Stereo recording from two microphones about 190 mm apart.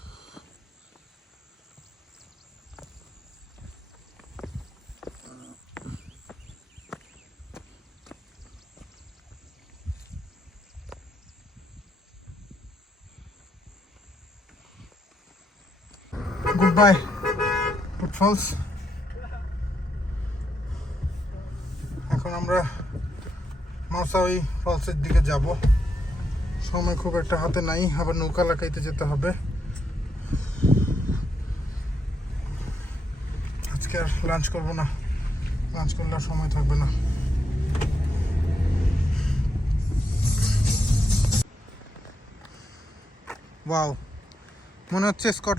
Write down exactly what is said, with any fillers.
Goodbye, Footfalls. এখন আমরা মাসাউই ফলসের দিকে যাব। সময় খুব একটা হাতে নাই, আবার নৌকা লাগাইতে যেতে হবে। আজকে আর লাঞ্চ করব না, লাঞ্চ করলে আর সময় থাকবে না। ওয়াও, মনে হচ্ছে স্কটল্যান্ড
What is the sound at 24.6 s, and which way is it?
Music, centre (ahead or behind).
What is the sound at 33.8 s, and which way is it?
Speech, 10° left (ahead or behind).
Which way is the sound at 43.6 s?
20° left (ahead or behind).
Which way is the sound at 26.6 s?
20° left (ahead or behind).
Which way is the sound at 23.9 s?
10° left (ahead or behind).